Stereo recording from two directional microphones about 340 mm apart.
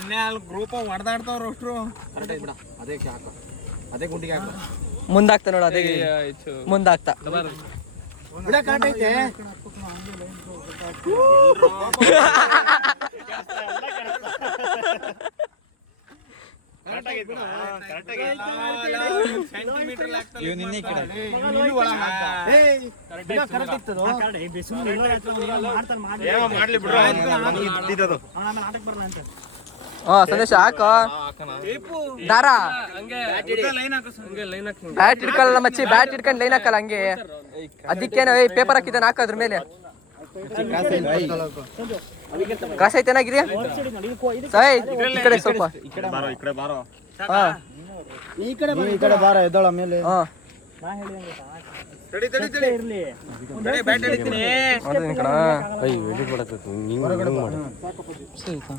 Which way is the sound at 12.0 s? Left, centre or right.
Centre.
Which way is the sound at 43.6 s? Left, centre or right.
Right.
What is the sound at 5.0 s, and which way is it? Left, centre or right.
A man's voice, left.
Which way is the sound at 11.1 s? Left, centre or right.
Right.